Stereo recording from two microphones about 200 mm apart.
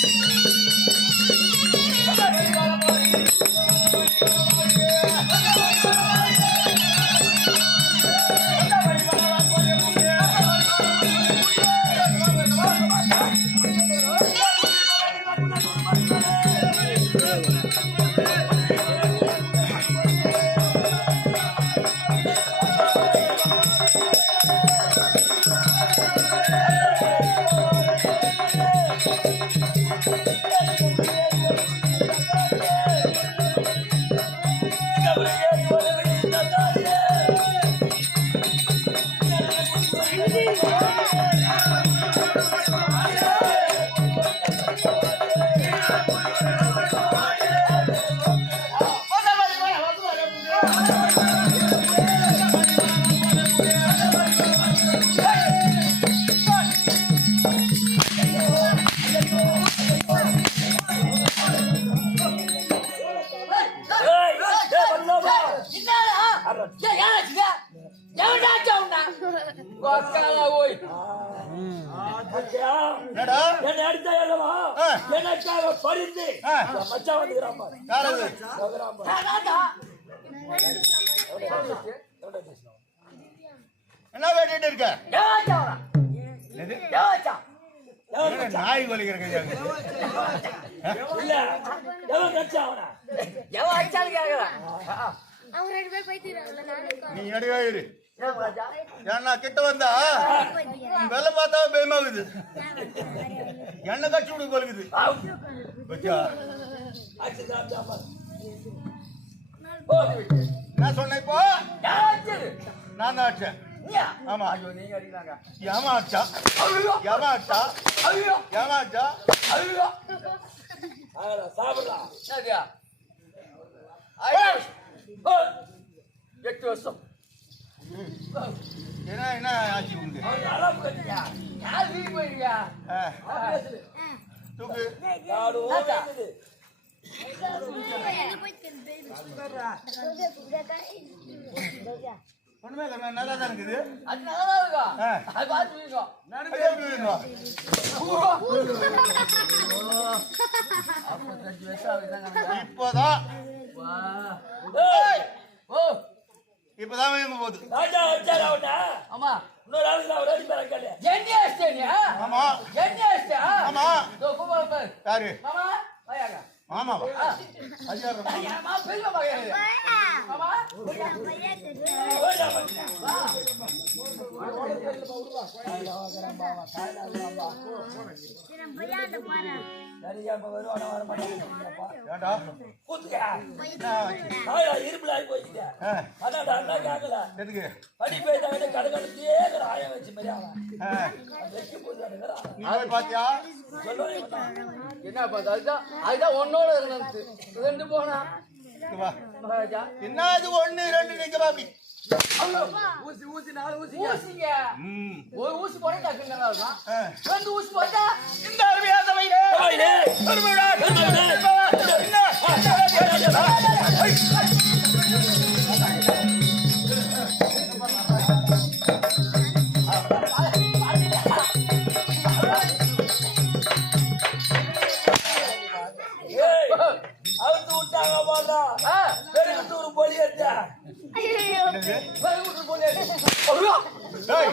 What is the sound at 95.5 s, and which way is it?
A woman's voice, 50° left (ahead or behind).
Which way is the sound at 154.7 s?
25° left (ahead or behind).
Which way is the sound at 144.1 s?
20° right (ahead or behind).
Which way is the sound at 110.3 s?
5° left (ahead or behind).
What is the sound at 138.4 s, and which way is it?
Speech, 60° left (ahead or behind).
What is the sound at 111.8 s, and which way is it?
Speech, 10° left (ahead or behind).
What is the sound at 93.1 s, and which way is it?
Speech, 10° left (ahead or behind).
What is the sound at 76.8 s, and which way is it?
Speech, 25° right (ahead or behind).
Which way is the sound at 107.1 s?
30° right (ahead or behind).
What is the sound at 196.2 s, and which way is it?
A man's voice, 20° right (ahead or behind).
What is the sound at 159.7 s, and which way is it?
A man's voice, 25° left (ahead or behind).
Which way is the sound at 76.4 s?
5° right (ahead or behind).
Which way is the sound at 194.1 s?
60° left (ahead or behind).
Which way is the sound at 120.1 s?
50° left (ahead or behind).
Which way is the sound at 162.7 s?
20° right (ahead or behind).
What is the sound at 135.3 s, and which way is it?
A man's voice, 25° left (ahead or behind).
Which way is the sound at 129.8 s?
60° left (ahead or behind).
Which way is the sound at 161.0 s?
20° right (ahead or behind).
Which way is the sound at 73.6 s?
25° right (ahead or behind).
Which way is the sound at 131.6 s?
20° right (ahead or behind).